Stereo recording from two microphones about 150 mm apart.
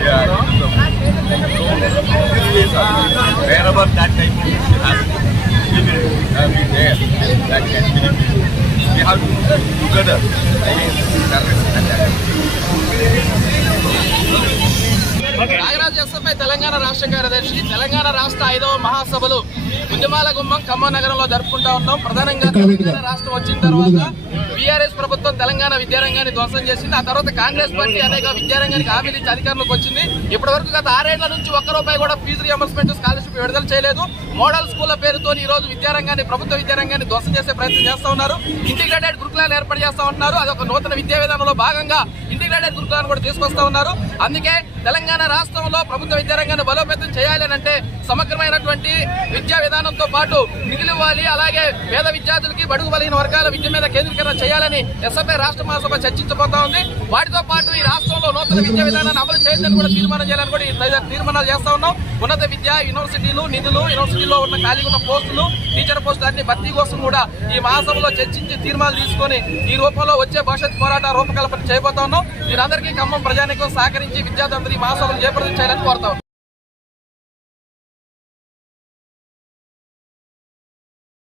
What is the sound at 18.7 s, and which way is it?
Speech, 15° left (ahead or behind).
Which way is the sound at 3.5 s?
20° left (ahead or behind).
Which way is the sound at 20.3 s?
15° left (ahead or behind).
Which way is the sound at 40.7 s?
15° left (ahead or behind).